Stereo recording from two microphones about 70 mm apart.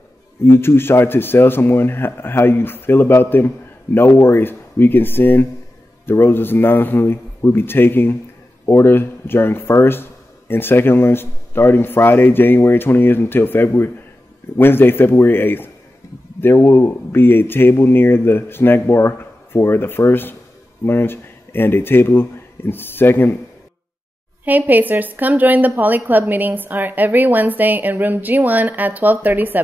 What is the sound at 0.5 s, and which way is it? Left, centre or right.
Speech, left.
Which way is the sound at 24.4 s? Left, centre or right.
Right.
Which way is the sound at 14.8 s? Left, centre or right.
Left.